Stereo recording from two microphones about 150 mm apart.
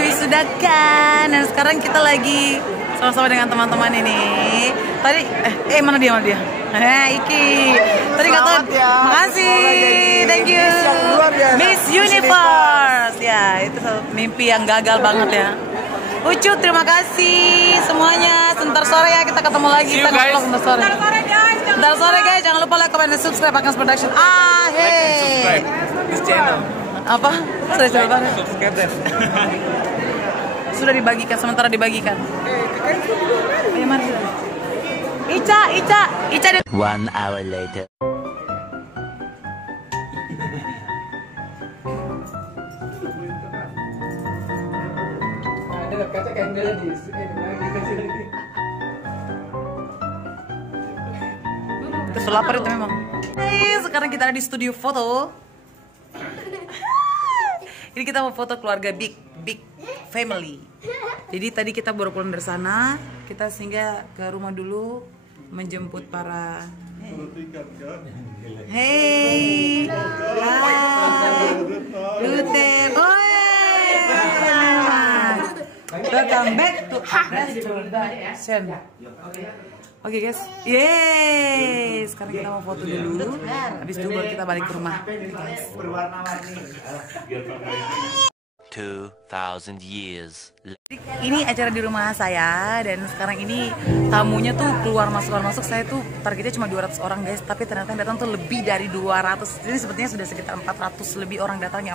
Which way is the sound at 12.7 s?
10° left (ahead or behind).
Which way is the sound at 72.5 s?
30° right (ahead or behind).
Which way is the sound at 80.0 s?
20° right (ahead or behind).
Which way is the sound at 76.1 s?
25° right (ahead or behind).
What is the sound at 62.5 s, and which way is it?
A man's voice, 25° right (ahead or behind).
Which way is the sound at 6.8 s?
10° left (ahead or behind).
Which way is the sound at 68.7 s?
30° right (ahead or behind).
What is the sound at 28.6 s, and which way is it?
Speech, 50° right (ahead or behind).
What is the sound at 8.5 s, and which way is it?
Music, 25° right (ahead or behind).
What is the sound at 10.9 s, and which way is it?
Music, 20° right (ahead or behind).